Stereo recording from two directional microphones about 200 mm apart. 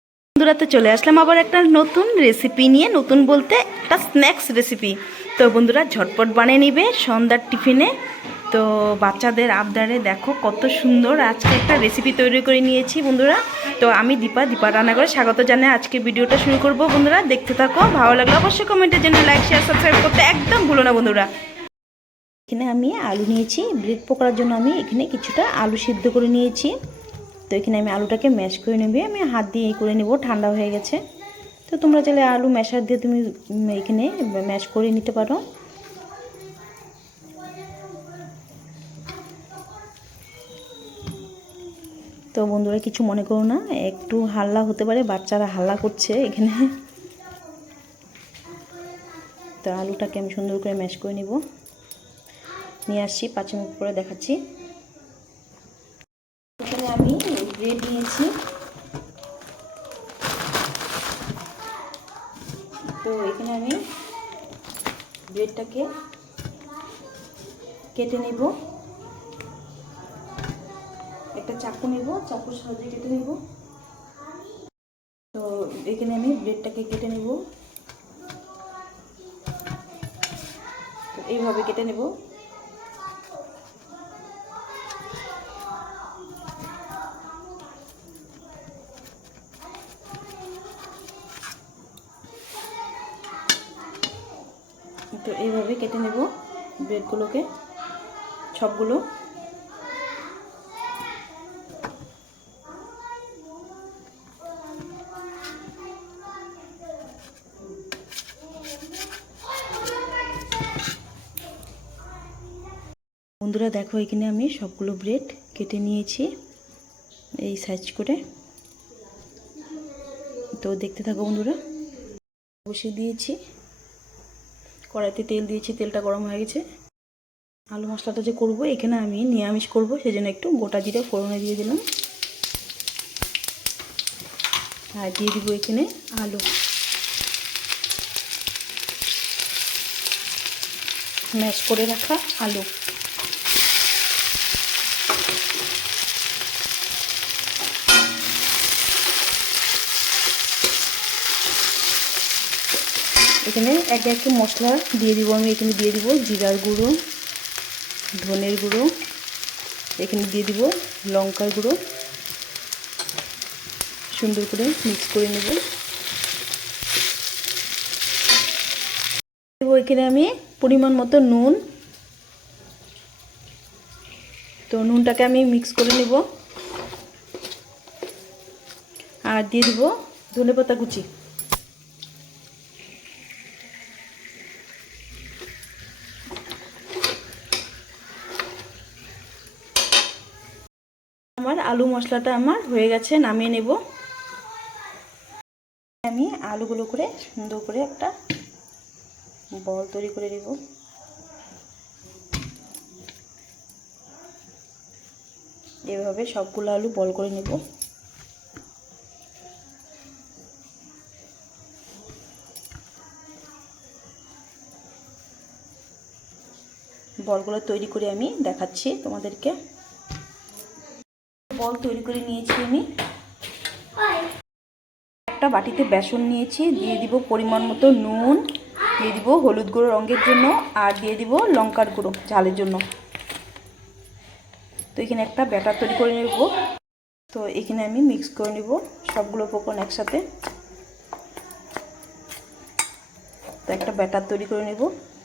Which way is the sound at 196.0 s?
5° right (ahead or behind).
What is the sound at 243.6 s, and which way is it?
Speech, centre (ahead or behind).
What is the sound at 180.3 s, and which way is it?
Speech, 20° left (ahead or behind).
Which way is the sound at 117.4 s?
Centre (ahead or behind).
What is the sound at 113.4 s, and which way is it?
Speech, 5° left (ahead or behind).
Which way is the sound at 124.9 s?
Centre (ahead or behind).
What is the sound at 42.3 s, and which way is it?
A child's voice, 15° left (ahead or behind).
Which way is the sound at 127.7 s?
5° right (ahead or behind).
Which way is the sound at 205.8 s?
Centre (ahead or behind).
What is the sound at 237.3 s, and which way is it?
Speech, centre (ahead or behind).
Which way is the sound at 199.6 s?
Centre (ahead or behind).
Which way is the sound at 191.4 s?
5° right (ahead or behind).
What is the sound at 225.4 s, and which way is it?
Speech, centre (ahead or behind).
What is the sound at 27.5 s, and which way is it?
A child's voice, 5° left (ahead or behind).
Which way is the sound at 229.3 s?
Centre (ahead or behind).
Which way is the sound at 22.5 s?
Centre (ahead or behind).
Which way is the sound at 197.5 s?
Centre (ahead or behind).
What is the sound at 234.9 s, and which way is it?
Speech, centre (ahead or behind).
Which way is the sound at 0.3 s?
Centre (ahead or behind).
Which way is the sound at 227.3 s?
Centre (ahead or behind).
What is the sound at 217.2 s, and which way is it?
Speech, centre (ahead or behind).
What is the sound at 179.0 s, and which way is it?
Keys jangling, centre (ahead or behind).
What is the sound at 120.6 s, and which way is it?
Speech, 5° left (ahead or behind).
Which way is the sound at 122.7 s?
15° right (ahead or behind).